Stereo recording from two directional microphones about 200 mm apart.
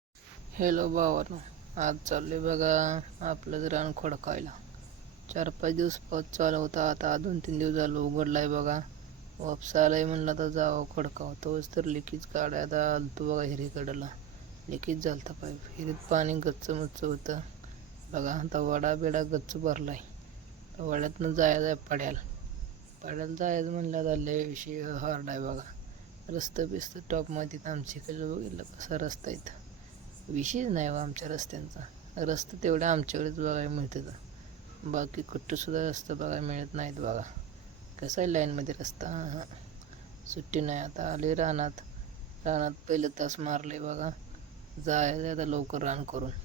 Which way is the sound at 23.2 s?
40° right (ahead or behind).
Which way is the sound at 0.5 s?
40° right (ahead or behind).